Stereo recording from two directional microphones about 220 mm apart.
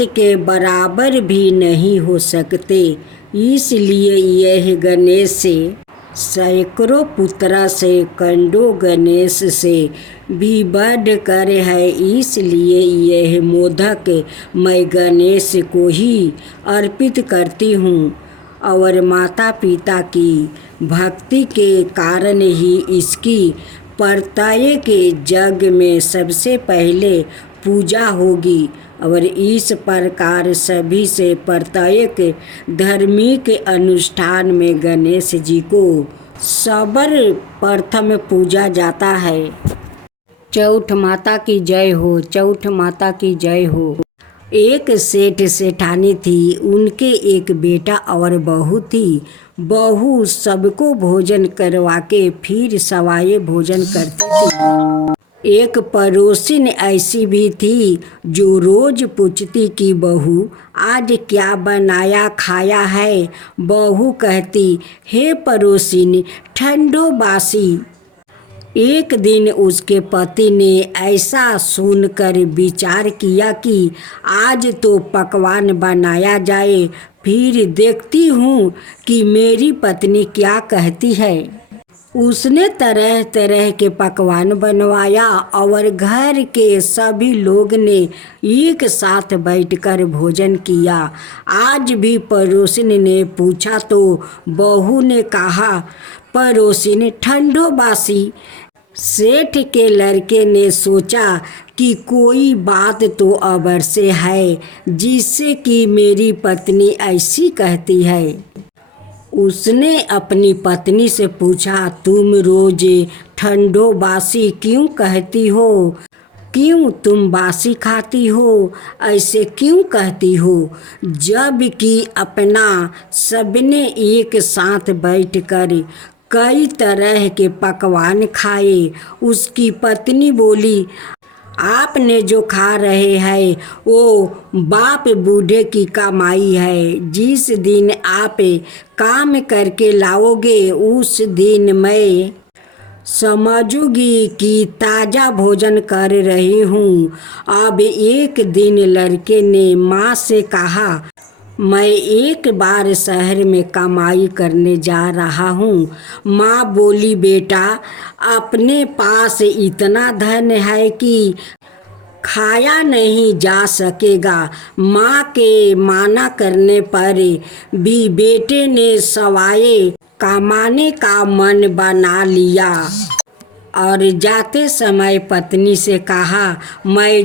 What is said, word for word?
के बराबर भी नहीं हो सकते। इसलिए यह गणेश से सैकड़ों पुत्रा से कंडो गणेश से भी बढ़कर है। इसलिए यह मोदक मैं गणेश को ही अर्पित करती हूँ और माता पिता की भक्ति के कारण ही इसकी प्रत्येक जग में सबसे पहले पूजा होगी और इस प्रकार सभी से प्रत्येक धार्मिक अनुष्ठान में गणेश जी को सर्वप्रथम पूजा जाता है। चौठ माता की जय हो, चौठ माता की जय हो। एक सेठ सेठानी थी, उनके एक बेटा और बहू थी। बहू सबको भोजन करवा के फिर सवाए भोजन करती थी। एक पड़ोसिन ऐसी भी थी जो रोज पूछती कि बहू आज क्या बनाया खाया है। बहू कहती हे पड़ोसिन ठंडो बासी। एक दिन उसके पति ने ऐसा सुनकर विचार किया कि आज तो पकवान बनाया जाए, फिर देखती हूँ कि मेरी पत्नी क्या कहती है। उसने तरह तरह के पकवान बनवाया और घर के सभी लोग ने एक साथ बैठकर भोजन किया। आज भी पड़ोसिन ने पूछा तो बहू ने कहा पड़ोसिन ठंडो बासी। सेठ के लड़के ने सोचा कि कोई बात तो अवश्य है जिससे कि मेरी पत्नी ऐसी कहती है। उसने अपनी पत्नी से पूछा तुम रोज ठंडो बासी क्यों कहती हो, क्यों तुम बासी खाती हो, ऐसे क्यों कहती हो, जब कि अपना सबने एक साथ बैठकर कई तरह के पकवान खाए। उसकी पत्नी बोली आपने जो खा रहे हैं वो बाप बूढ़े की कमाई है। जिस दिन आप काम करके लाओगे उस दिन मैं समझूंगी कि ताज़ा भोजन कर रही हूँ। अब एक दिन लड़के ने माँ से कहा मैं एक बार शहर में कमाई करने जा रहा हूँ। माँ बोली बेटा अपने पास इतना धन है कि खाया नहीं जा सकेगा। माँ के माना करने पर भी बेटे ने सवाए कमाने का मन बना लिया और जाते समय पत्नी से कहा मैं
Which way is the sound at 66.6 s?
55° left (ahead or behind).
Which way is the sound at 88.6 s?
55° left (ahead or behind).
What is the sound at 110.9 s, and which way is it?
Speech, 50° left (ahead or behind).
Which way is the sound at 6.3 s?
55° left (ahead or behind).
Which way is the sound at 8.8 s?
55° left (ahead or behind).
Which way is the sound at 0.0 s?
50° left (ahead or behind).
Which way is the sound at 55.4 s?
50° left (ahead or behind).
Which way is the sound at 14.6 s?
55° left (ahead or behind).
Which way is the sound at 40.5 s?
45° left (ahead or behind).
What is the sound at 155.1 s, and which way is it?
Speech, 50° left (ahead or behind).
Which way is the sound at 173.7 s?
50° left (ahead or behind).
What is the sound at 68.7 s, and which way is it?
A woman's voice, 50° left (ahead or behind).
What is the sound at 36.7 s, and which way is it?
Speech, 55° left (ahead or behind).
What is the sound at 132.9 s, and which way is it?
A woman's voice, 50° left (ahead or behind).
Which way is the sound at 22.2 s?
55° left (ahead or behind).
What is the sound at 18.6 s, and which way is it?
Speech, 55° left (ahead or behind).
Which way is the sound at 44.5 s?
55° left (ahead or behind).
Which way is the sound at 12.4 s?
55° left (ahead or behind).